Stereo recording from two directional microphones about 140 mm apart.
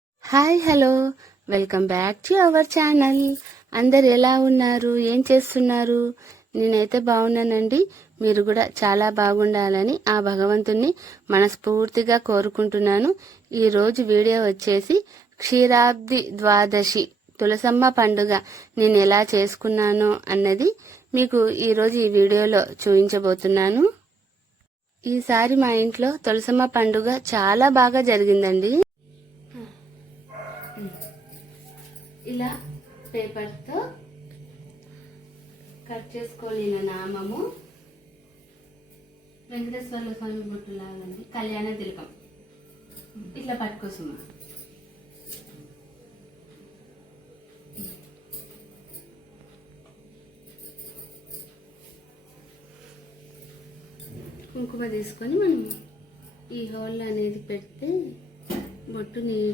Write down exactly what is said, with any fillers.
Hi hello welcome back to our channel. అందరు ఎలా ఉన్నారు, ఏం చేస్తున్నారు? నేనైతే బాగున్నానండి. మీరు కూడా చాలా బాగుండాలని ఆ భగవంతుణ్ణి మనస్ఫూర్తిగా కోరుకుంటున్నాను. ఈరోజు వీడియో వచ్చేసి క్షీరాబ్ది ద్వాదశి తులసమ్మ పండుగ నేను ఎలా చేసుకున్నానో అన్నది మీకు ఈరోజు ఈ వీడియోలో చూపించబోతున్నాను. ఈసారి మా ఇంట్లో తులసమ్మ పండుగ చాలా బాగా జరిగిందండి. ఇలా పేపర్తో కట్ చేసుకోలేన నామము వెంకటేశ్వర స్వామి బొట్టులాగండి, కళ్యాణ తిలకం ఇట్లా పట్టుకోసమా. కుంకుమ తీసుకొని మనం ఈ హోల్ అనేది పెడితే బొట్టు నీ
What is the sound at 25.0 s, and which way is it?
Speech, 20° right (ahead or behind).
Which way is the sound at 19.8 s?
15° right (ahead or behind).